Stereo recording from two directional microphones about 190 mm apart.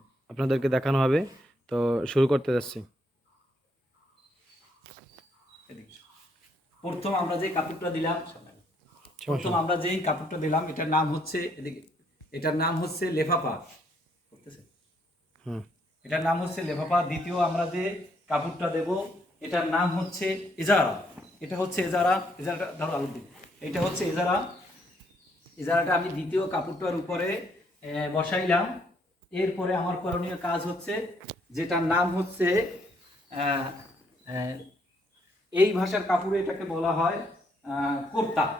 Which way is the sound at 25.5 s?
15° left (ahead or behind).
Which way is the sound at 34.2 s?
15° right (ahead or behind).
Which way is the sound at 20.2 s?
5° left (ahead or behind).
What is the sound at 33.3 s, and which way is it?
Speech, 30° right (ahead or behind).